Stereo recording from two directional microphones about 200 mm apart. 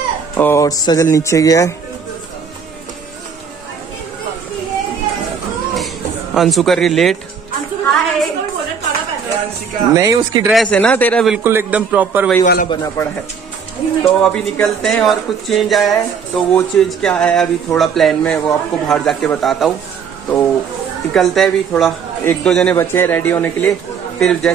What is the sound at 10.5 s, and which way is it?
A man's voice, 5° left (ahead or behind).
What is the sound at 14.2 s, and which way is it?
Speech, 5° left (ahead or behind).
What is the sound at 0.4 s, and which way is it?
Speech, 15° left (ahead or behind).